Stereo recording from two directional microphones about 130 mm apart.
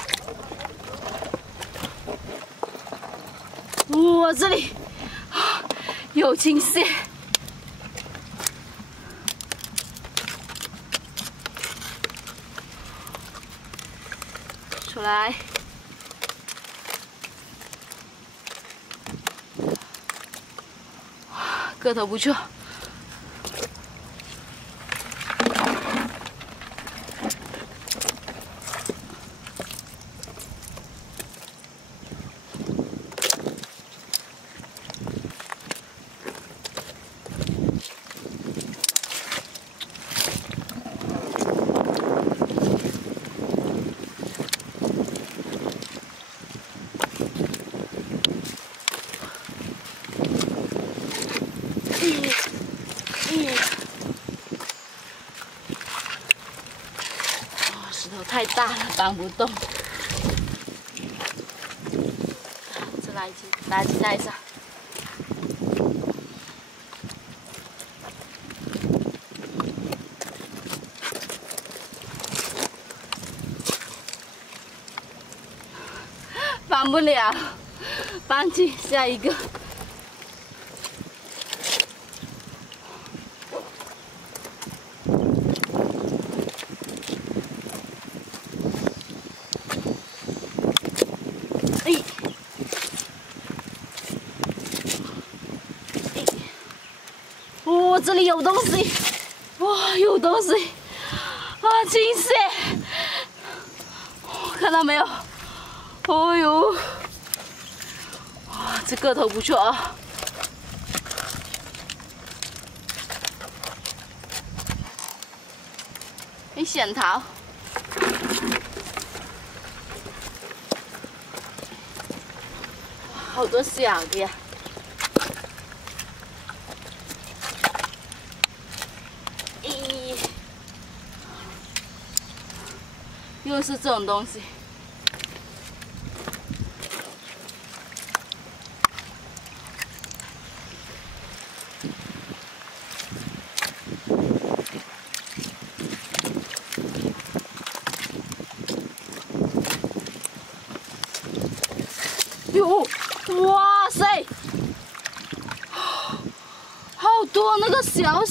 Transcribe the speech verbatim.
哇，这里有青蟹。 出来，个头不错。太大了，搬不动。这垃圾垃圾袋上。搬不了，放弃，下一个。 哇，这里有东西！哇，有东西！啊，青蟹！看到没有？哦呦！哇，这个头不错啊！你显桃。 好多小的呀！咦，又是这种东西。哟！ 哇塞，好多那个小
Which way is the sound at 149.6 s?
10° right (ahead or behind).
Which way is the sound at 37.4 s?
15° right (ahead or behind).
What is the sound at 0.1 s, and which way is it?
Boat, centre (ahead or behind).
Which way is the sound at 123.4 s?
5° right (ahead or behind).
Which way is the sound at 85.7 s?
60° right (ahead or behind).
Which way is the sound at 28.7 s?
Centre (ahead or behind).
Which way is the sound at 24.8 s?
Centre (ahead or behind).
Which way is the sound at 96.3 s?
Centre (ahead or behind).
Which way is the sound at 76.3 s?
Centre (ahead or behind).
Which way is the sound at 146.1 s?
5° left (ahead or behind).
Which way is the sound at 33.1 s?
Centre (ahead or behind).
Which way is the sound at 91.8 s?
Centre (ahead or behind).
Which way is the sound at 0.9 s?
30° right (ahead or behind).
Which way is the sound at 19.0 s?
Centre (ahead or behind).